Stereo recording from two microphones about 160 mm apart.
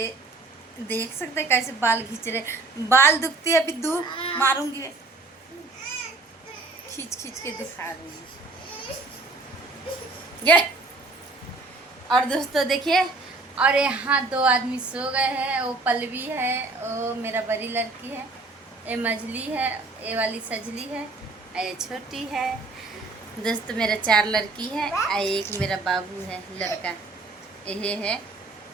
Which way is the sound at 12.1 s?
Centre (ahead or behind).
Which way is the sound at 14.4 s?
5° right (ahead or behind).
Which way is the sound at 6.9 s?
15° left (ahead or behind).